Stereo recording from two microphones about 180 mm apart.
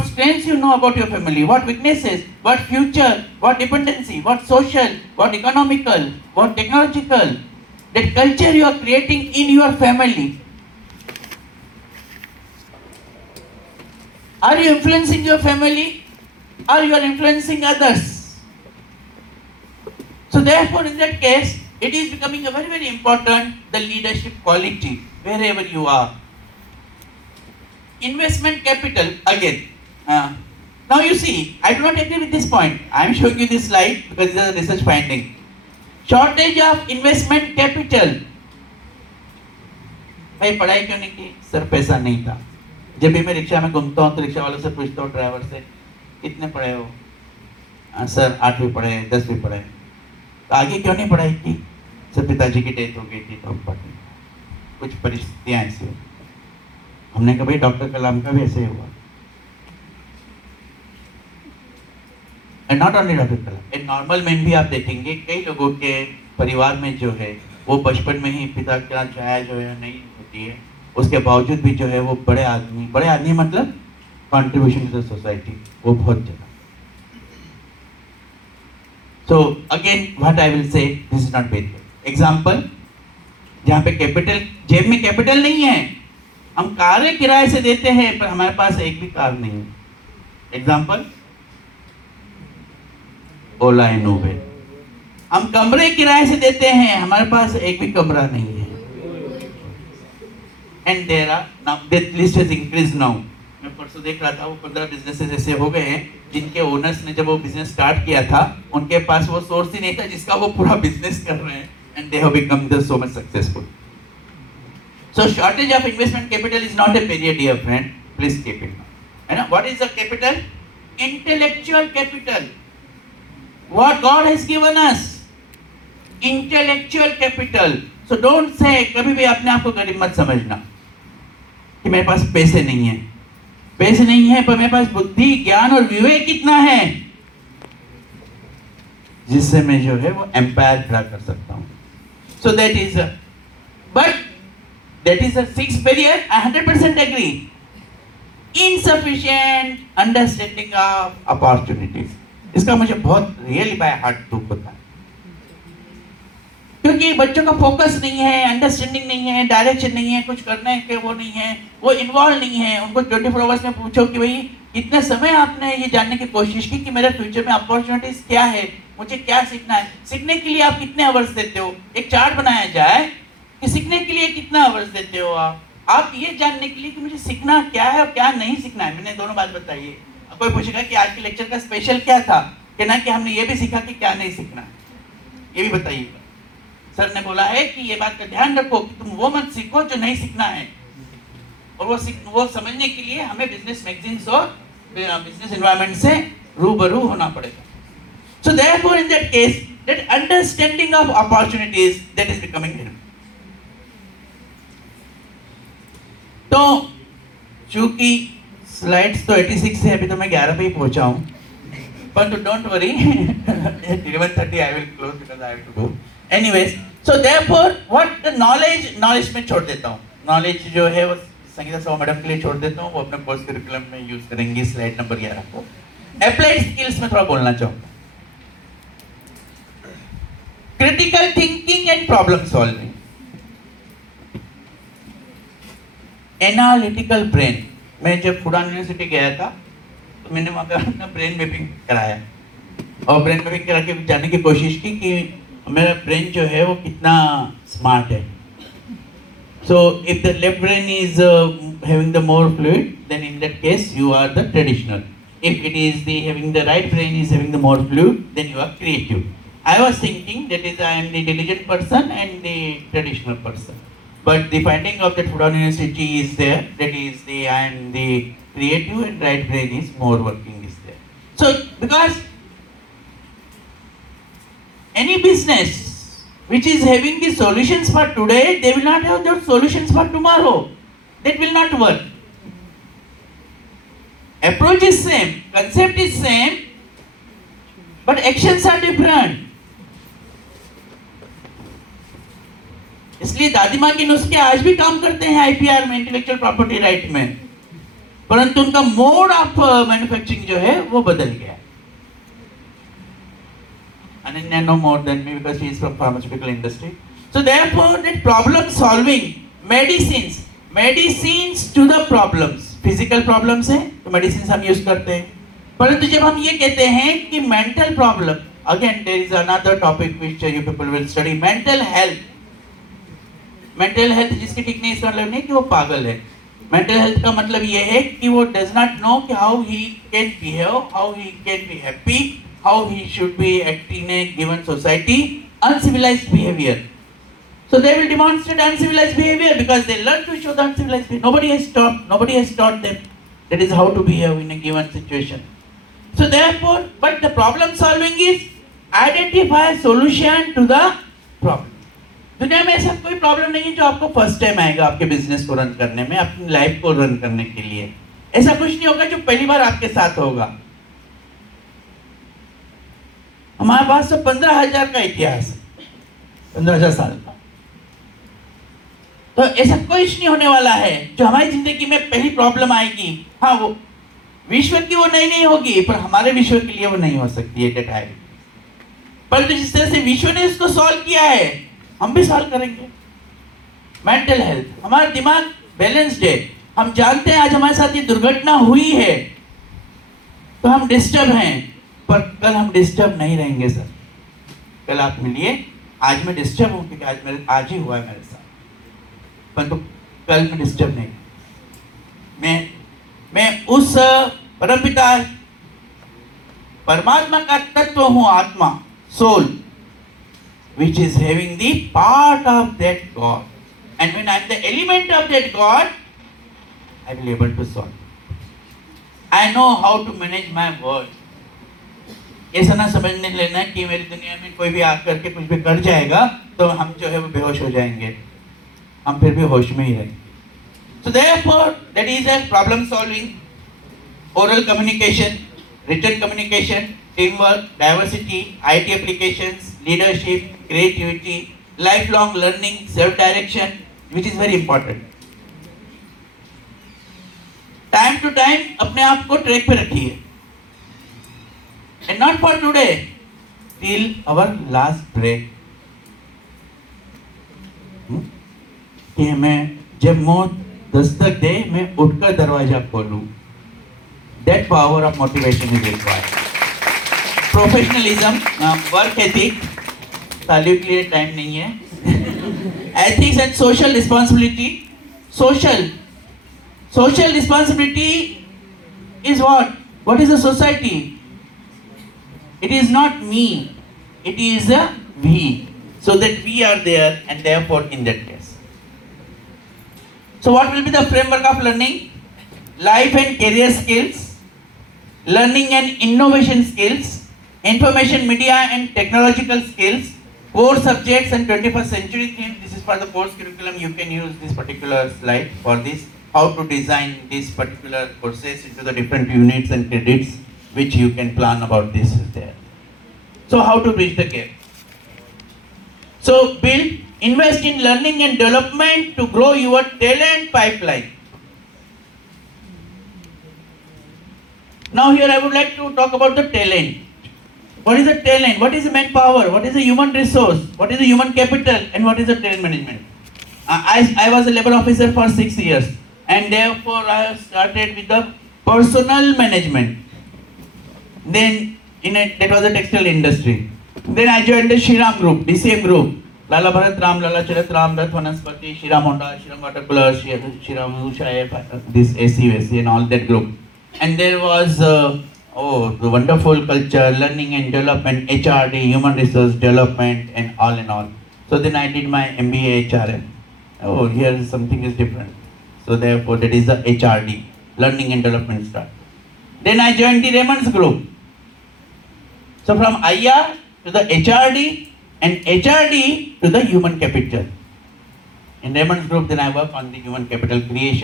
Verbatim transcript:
strengths you know about your family, what weaknesses, what future, what dependency, what social, what economical, what technological, that culture you are creating in your family. Are you influencing your family or you are influencing others? So therefore, in that case, it is becoming a very, very important, the leadership quality, wherever you are. Investment capital, again. Uh, now you see, I do not agree with this point. I am showing you this slide because this is a research finding. Shortage of investment capital. भाई पढ़ाई क्यों नहीं की? Sir पैसा नहीं था. जब भी मैं रिक्शा में घूमता हूँ तो रिक्शा वालों से पूछता हूँ, ड्राइवर से, कितने पढ़े हो? आ, सर आठवीं पढ़े हैं, दसवीं पढ़े हैं. तो आगे क्यों नहीं पढ़ाई की? सर पिताजी की डेथ हो गई थी तो पढ़ कुछ परिस्थितियाँ ऐसी हो. हमने कहा भाई डॉक्टर कलाम का भी ऐसे हुआ. एंड नॉट ओनली डॉक्टर कलाम, एक नॉर्मल मैन भी आप देखेंगे कई लोगों के परिवार में जो है वो बचपन में ही पिता का छाया जो है नहीं होती है, उसके बावजूद भी जो है वो बड़े आदमी बड़े आदमी मतलब कंट्रीब्यूशन टू द सोसाइटी वो बहुत ज़्यादा. So again what I will say, this is not very example जहाँ पे कैपिटल, जेब में कैपिटल नहीं है, हम कारें किराए से देते हैं पर हमारे पास एक भी कार नहीं है. Example Ola and Uber. हम कमरे किराए से देते हैं, हमारे पास एक भी कमरा नहीं है. And there are now that list has increase now. मैं परसों देख रहा था वो पंद्रह बिजनेसेस ऐसे हो गए हैं जिनके ओनर्स ने जब वो बिजनेस स्टार्ट किया था उनके पास वो सोर्स ही नहीं था जिसका वो पूरा बिजनेस कर रहे हैं. And they have become the so much successful. So shortage of investment capital is not a barrier, dear friend. Please keep it. And what is the capital? Intellectual capital. What God has given us. Intellectual capital. So don't say, कभी भी अपने आप को गरीब मत समझना कि मेरे पास पैसे नहीं है. पैसे नहीं है पर मेरे पास बुद्धि, ज्ञान और विवेक कितना है जिससे मैं जो है वो एम्पायर खड़ा कर सकता हूँ. So that is a, but that is a sixth barrier. I one hundred percent agree. Insufficient understanding of opportunities. इसका मुझे बहुत रियली बाय हार्ट दुख होता है. क्योंकि बच्चों का फोकस नहीं है, अंडरस्टैंडिंग नहीं है, डायरेक्शन नहीं है, कुछ करने के वो नहीं है, वो इन्वॉल्व नहीं है। उनको ट्वेंटी फोर आवर्स में पूछो कि भाई इतने समय आपने ये जानने की कोशिश की कि मेरे फ्यूचर में अपॉर्चुनिटीज क्या है, मुझे क्या सीखना है, सीखने के लिए आप कितने आवर्स देते हो। एक चार्ट बनाया जाए कि सीखने के लिए कितना आवर्स देते हो आप आप ये जानने के लिए कि मुझे सीखना क्या है और क्या नहीं सीखना है। मैंने दोनों बात बताइए। कोई पूछेगा कि आज के लेक्चर का स्पेशल क्या था, कि ना कि हमने ये भी सीखा कि क्या नहीं सीखना, ये भी बताइएगा। सर ने बोला है कि ये बात का ध्यान रखो कि तुम वो मत सीखो जो नहीं सीखना है, और वो सीख वो समझने के लिए हमें बिजनेस मैगजीन्स और बिजनेस एनवायरनमेंट से रूबरू होना पड़ेगा। So therefore in that case that understanding of opportunities that is becoming here. तो चूंकि स्लाइड्स तो छियासी है, अभी तो मैं ग्यारह पे ही पहुंचा हूँ, but don't worry eleven thirty I will close because I have to go anyways। so therefore what the knowledge knowledge में छोड़ देता हूँ, knowledge जो है वो संगीता सभा मैडम के लिए छोड़ देता हूँ, वो अपने कोर्स करिकुलम में यूज करेंगी स्लाइड नंबर ग्यारह को। अप्लाइड स्किल्स में थोड़ा बोलना चाहूँगा। Critical thinking and problem solving, analytical brain. मैं जब फुडान यूनिवर्सिटी गया था तो मैंने वहाँ पे अपना ब्रेन मैपिंग कराया और ब्रेन मैपिंग करा के जानने की कोशिश की कि मेरा ब्रेन जो है वो कितना स्मार्ट है। So if the left brain is having the more fluid then in that case you are the traditional. If it is the having the right brain is having the more fluid then you are creative. I was thinking that is I am the diligent person and the traditional person, but the finding of that Fudan University is there, that is the and the creative and right brain is more working is there. So because any business which is having the solutions for today, they will not have the solutions for tomorrow. That will not work. Approach is same, concept is same, but actions are different. इसलिए दादी माँ के नुस्खे आज भी काम करते हैं आईपीआर में, इंटेलेक्चुअल प्रॉपर्टी राइट में, परंतु उनका मोड ऑफ मैन्युफैक्चरिंग जो है वो बदल गया। Ananya know more than me because she is from pharmaceutical industry. So therefore, that problem solving, medicines, medicines to the problems, physical problems है तो medicines हम use करते हैं. परंतु जब हम ये कहते हैं कि mental problem, again there is another topic which you people will study, mental health. Mental health जिसकी ठीक नहीं इसका मतलब नहीं कि वो पागल है. Mental health का मतलब ये है कि वो does not know कि how he can behave, how he can be happy, how he should be acting in a given society, uncivilized behavior. So they will demonstrate uncivilized behavior because they learn to show the uncivilized behavior. Nobody has taught, nobody has taught them that is how to behave in a given situation. So therefore, but the problem solving is identify a solution to the problem. दुनिया में ऐसा कोई problem नहीं है जो आपको first time आएगा आपके बिजनेस को रन करने में, अपनी लाइफ को रन करने के लिए. ऐसा कुछ नहीं होगा जो पहली बार आपके साथ होगा. हमारे पास तो पंद्रह हजार का इतिहास है, पंद्रह हजार साल का. तो ऐसा कुछ नहीं होने वाला है जो हमारी जिंदगी में पहली प्रॉब्लम आएगी. हाँ, वो विश्व की वो नई नहीं होगी, पर हमारे विश्व के लिए वो नहीं हो सकती है डेट है. परंतु जिस तरह से विश्व ने इसको सॉल्व किया है हम भी सॉल्व करेंगे. मेंटल हेल्थ, हमारा दिमाग बैलेंस्ड है. हम जानते हैं आज हमारे साथ ये दुर्घटना हुई है तो हम डिस्टर्ब हैं, पर कल हम डिस्टर्ब नहीं रहेंगे सर. कल आप मिलिए, आज मैं डिस्टर्ब हूँ क्योंकि आज मेरे आज ही हुआ है मेरे साथ, परंतु कल मैं डिस्टर्ब नहीं. मैं मैं उस परमपिता परमात्मा का तत्व हूँ, आत्मा, soul, which is having the part of that God, and when I am the element of that God, I will be able to solve. I know how to manage my world. ऐसा ना समझने लेना कि मेरी दुनिया में कोई भी आकर के कुछ भी कर जाएगा तो हम जो है वो बेहोश हो जाएंगे. हम फिर भी होश में ही रहेंगे. So therefore, that is a problem solving, oral communication, written communication, teamwork, diversity, I T applications, leadership, creativity, lifelong learning, self-direction, which is very important. Time to time अपने आप को ट्रैक पे रखिए. And not for today, till our last breath. कि मैं जब मौत दस्तक दे मैं उठकर दरवाजा खोलूं. That power of motivation is required. Professionalism, work ethic, तालियों के लिए टाइम नहीं है. Ethics and social responsibility. Social, social responsibility is what? What is a society? It is not me. It is a we. So that we are there, and therefore in that case. So what will be the framework of learning? Life and career skills, learning and innovation skills, information media and technological skills, core subjects and twenty-first century themes. This is for the course curriculum. You can use this particular slide for this, how to design this particular courses into the different units and credits which you can plan about this is there. So how to bridge the gap? So build, invest in learning and development to grow your talent pipeline. Now here I would like to talk about the talent. What is the talent? What is the manpower? What is the human resource? What is the human capital? And what is the talent management? Uh, I, I was a labor officer for six years and therefore I started with the personal management. Then in a, that was a textile industry. Then I joined the Shriram Group, D C M Group. Lala Bharat Ram, Lala Charat Ram, Rath Vanaspati, Shriram Honda, Shriram Water Coolers, Shriram Usha, this A C U S C and all that group. And there was uh, oh, the wonderful culture, learning and development, H R D, human resource development and all and all. So then I did my M B A H R M. Oh, here something is different. So therefore that is the H R D, learning and development start. Then I joined the Raymond's Group. So from I R to the H R D and H R D to the human capital. In Raymond's Group then I work on the human capital creation.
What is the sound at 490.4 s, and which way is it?
A man's voice, 40° left (ahead or behind).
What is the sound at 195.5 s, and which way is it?
A man's voice, 35° left (ahead or behind).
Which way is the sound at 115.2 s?
35° left (ahead or behind).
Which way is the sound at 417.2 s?
35° left (ahead or behind).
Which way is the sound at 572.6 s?
30° left (ahead or behind).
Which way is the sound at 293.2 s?
30° left (ahead or behind).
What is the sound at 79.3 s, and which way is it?
A man's voice, 30° left (ahead or behind).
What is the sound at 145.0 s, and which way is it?
Speech, 30° left (ahead or behind).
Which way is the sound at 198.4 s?
35° left (ahead or behind).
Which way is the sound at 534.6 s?
35° left (ahead or behind).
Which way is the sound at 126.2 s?
35° left (ahead or behind).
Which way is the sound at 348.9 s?
30° left (ahead or behind).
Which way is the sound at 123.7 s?
35° left (ahead or behind).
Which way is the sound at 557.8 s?
30° left (ahead or behind).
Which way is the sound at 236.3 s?
35° left (ahead or behind).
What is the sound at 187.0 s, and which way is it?
A man's voice, 30° left (ahead or behind).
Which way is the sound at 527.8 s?
40° left (ahead or behind).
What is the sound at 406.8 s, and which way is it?
A man's voice, 35° left (ahead or behind).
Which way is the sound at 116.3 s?
35° left (ahead or behind).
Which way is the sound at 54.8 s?
30° left (ahead or behind).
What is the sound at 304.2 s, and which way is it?
A man's voice, 30° left (ahead or behind).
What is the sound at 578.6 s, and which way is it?
A man's voice, 35° left (ahead or behind).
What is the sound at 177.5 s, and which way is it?
Speech, 35° left (ahead or behind).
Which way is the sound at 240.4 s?
40° left (ahead or behind).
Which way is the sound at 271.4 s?
30° left (ahead or behind).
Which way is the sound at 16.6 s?
30° left (ahead or behind).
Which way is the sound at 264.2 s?
35° left (ahead or behind).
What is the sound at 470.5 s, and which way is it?
Speech, 30° left (ahead or behind).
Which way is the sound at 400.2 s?
35° left (ahead or behind).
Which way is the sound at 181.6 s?
30° left (ahead or behind).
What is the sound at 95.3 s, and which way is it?
Speech, 35° left (ahead or behind).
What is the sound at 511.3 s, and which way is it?
A man's voice, 35° left (ahead or behind).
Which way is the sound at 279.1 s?
35° left (ahead or behind).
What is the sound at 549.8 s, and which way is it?
A man's voice, 30° left (ahead or behind).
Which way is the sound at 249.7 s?
35° left (ahead or behind).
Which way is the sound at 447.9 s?
30° left (ahead or behind).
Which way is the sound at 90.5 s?
30° left (ahead or behind).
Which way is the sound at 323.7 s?
30° left (ahead or behind).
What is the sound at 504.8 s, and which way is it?
A man's voice, 35° left (ahead or behind).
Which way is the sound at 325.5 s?
30° left (ahead or behind).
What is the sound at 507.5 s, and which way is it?
A man's voice, 35° left (ahead or behind).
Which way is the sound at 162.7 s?
35° left (ahead or behind).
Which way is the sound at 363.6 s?
30° left (ahead or behind).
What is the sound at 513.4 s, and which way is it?
A man's voice, 35° left (ahead or behind).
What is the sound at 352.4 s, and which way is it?
A man's voice, 30° left (ahead or behind).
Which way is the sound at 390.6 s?
35° left (ahead or behind).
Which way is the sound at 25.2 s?
30° left (ahead or behind).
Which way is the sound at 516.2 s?
35° left (ahead or behind).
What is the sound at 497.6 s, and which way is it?
A man's voice, 35° left (ahead or behind).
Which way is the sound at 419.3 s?
35° left (ahead or behind).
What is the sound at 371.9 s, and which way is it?
A man's voice, 30° left (ahead or behind).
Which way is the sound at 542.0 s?
35° left (ahead or behind).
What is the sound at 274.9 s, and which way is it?
A man's voice, 30° left (ahead or behind).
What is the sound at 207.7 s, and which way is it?
A man's voice, 35° left (ahead or behind).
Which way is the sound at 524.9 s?
40° left (ahead or behind).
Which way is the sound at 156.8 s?
35° left (ahead or behind).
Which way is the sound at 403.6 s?
35° left (ahead or behind).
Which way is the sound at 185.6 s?
30° left (ahead or behind).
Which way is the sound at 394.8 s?
35° left (ahead or behind).